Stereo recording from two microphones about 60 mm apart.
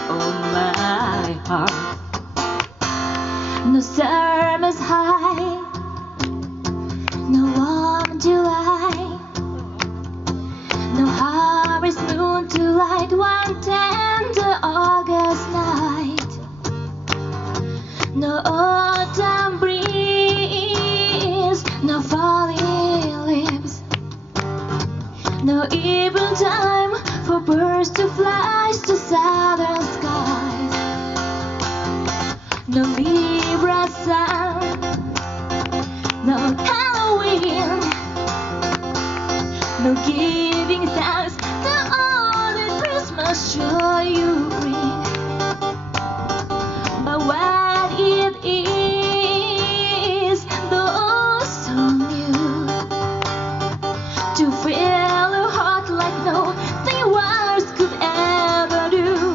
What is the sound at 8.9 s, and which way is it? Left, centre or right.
Music, centre.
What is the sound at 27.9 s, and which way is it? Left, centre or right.
Music, centre.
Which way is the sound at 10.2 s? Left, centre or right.
Centre.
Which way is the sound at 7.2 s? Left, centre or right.
Centre.